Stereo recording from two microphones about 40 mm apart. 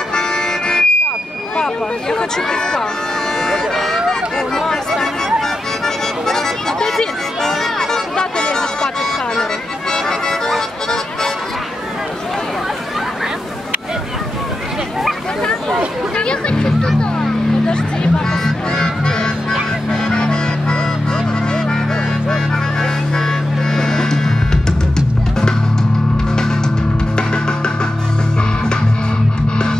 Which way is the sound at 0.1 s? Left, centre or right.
Centre.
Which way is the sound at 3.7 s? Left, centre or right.
Centre.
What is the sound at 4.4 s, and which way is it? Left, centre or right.
Music, centre.